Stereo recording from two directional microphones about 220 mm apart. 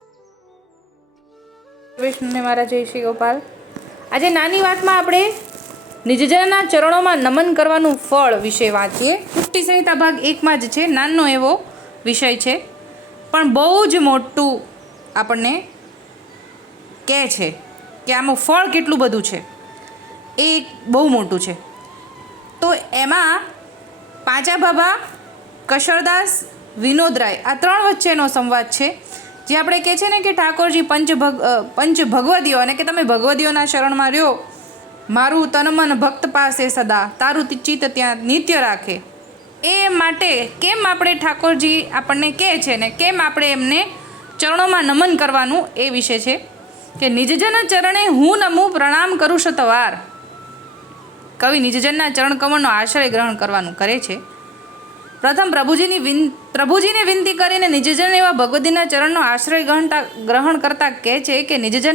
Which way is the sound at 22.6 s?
15° right (ahead or behind).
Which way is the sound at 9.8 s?
10° right (ahead or behind).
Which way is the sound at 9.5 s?
25° right (ahead or behind).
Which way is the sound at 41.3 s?
5° right (ahead or behind).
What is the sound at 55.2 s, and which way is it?
A woman's voice, 10° right (ahead or behind).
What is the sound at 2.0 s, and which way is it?
A woman's voice, 10° right (ahead or behind).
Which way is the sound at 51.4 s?
10° right (ahead or behind).